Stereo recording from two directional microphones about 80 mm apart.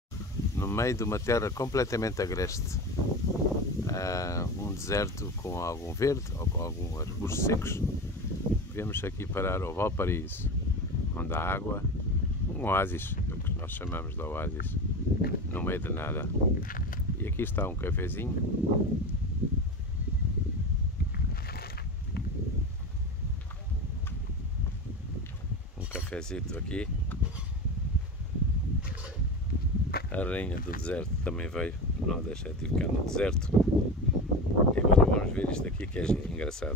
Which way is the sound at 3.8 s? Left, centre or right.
Left.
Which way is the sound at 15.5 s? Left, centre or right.
Left.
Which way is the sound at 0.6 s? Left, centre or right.
Left.